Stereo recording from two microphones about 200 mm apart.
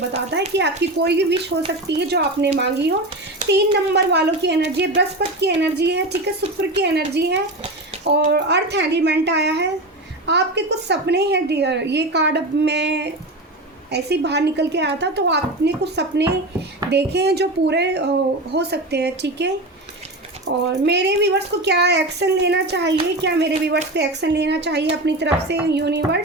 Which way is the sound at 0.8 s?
55° right (ahead or behind).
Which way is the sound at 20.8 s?
60° right (ahead or behind).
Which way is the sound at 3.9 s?
55° right (ahead or behind).